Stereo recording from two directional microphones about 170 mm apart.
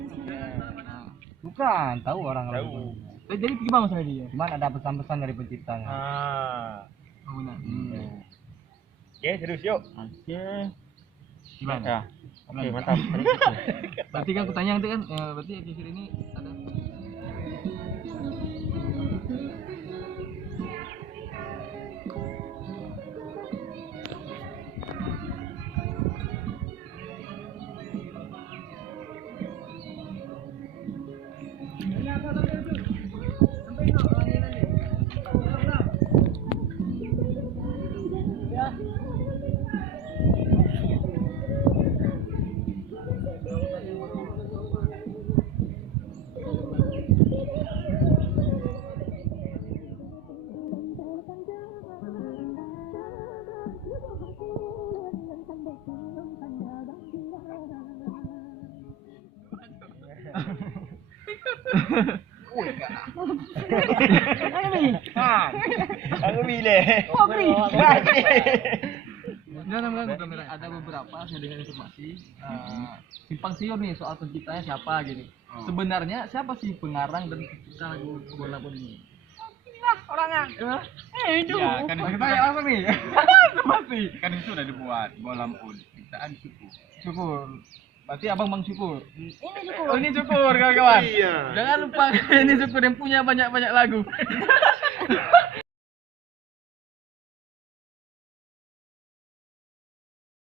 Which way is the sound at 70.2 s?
5° left (ahead or behind).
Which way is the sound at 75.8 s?
5° left (ahead or behind).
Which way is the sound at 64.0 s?
10° left (ahead or behind).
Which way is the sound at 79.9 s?
5° left (ahead or behind).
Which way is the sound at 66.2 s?
5° left (ahead or behind).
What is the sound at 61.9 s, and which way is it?
Chuckle, 25° left (ahead or behind).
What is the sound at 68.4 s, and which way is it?
Speech, 5° left (ahead or behind).